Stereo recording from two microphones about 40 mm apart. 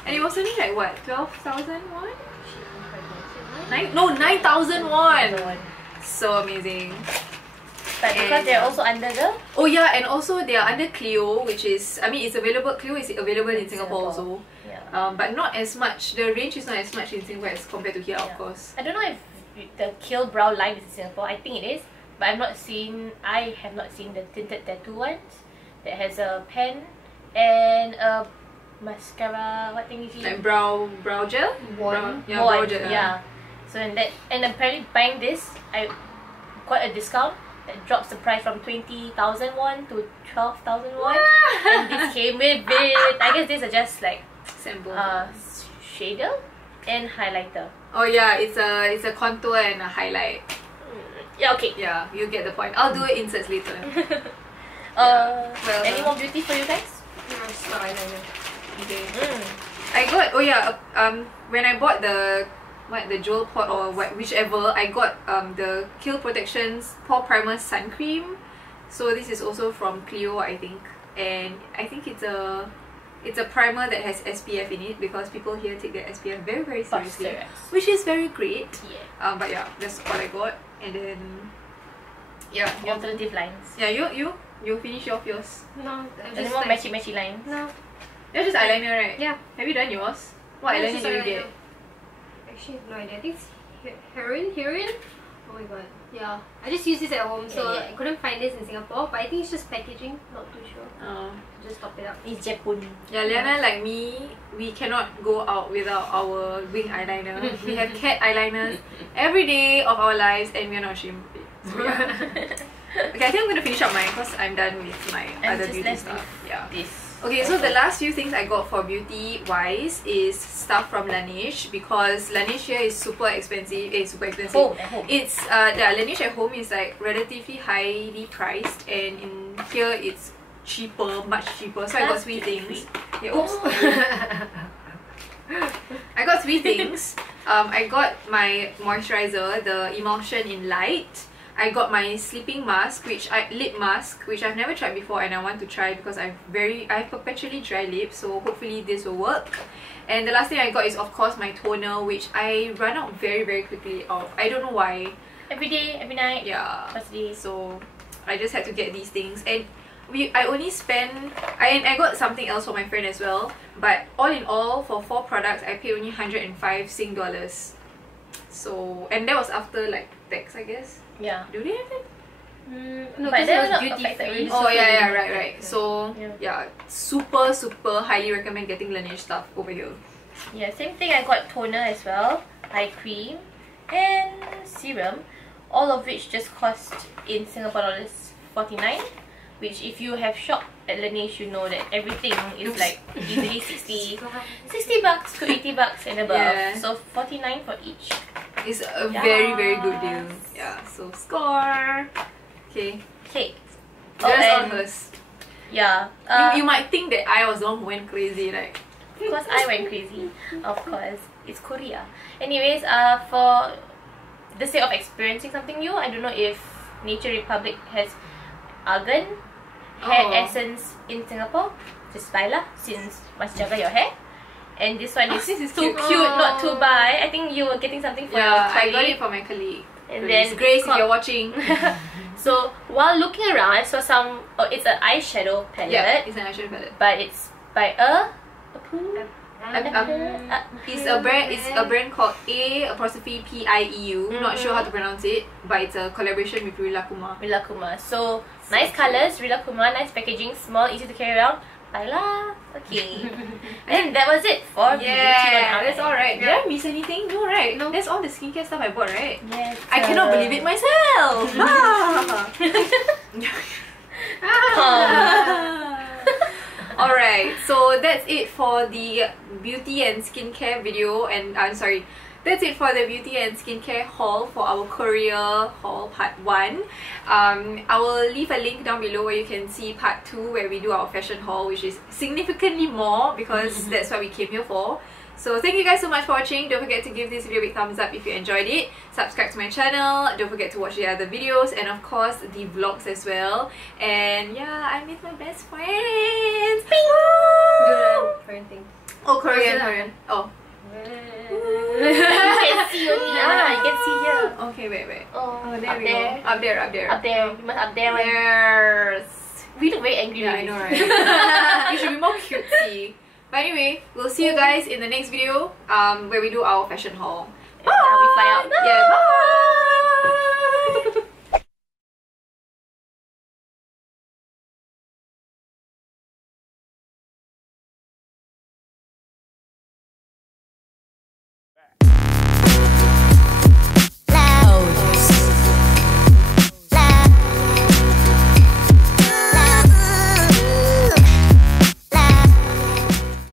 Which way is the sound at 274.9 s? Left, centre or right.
Centre.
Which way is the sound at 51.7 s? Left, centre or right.
Centre.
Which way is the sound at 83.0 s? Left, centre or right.
Centre.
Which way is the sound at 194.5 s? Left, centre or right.
Centre.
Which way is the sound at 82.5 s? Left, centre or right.
Centre.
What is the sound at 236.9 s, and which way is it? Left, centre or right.
A woman's voice, centre.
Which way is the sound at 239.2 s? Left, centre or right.
Centre.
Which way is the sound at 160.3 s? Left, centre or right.
Centre.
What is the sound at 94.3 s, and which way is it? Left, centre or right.
Speech, left.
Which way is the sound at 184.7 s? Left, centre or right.
Centre.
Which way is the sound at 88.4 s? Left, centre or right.
Centre.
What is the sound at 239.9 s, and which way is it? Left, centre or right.
A woman's voice, centre.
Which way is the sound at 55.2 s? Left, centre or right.
Centre.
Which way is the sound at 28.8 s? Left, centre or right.
Centre.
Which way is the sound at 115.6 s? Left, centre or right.
Centre.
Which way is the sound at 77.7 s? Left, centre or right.
Centre.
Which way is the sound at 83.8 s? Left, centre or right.
Centre.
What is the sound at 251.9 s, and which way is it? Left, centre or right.
Speech, centre.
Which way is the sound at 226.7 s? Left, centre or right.
Centre.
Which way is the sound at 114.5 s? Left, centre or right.
Centre.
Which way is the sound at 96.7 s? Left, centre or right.
Left.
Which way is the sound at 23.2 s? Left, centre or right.
Centre.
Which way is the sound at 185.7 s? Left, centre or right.
Centre.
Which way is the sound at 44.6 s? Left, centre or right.
Centre.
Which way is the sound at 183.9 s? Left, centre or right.
Centre.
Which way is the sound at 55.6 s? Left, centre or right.
Centre.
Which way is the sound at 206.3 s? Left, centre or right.
Centre.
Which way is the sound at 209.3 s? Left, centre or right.
Centre.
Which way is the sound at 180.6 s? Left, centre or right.
Centre.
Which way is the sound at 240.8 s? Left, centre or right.
Centre.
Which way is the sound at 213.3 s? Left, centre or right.
Right.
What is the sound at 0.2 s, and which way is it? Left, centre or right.
A woman's voice, centre.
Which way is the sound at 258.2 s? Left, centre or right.
Centre.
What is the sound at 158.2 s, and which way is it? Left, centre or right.
A woman's voice, centre.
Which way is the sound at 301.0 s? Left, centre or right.
Centre.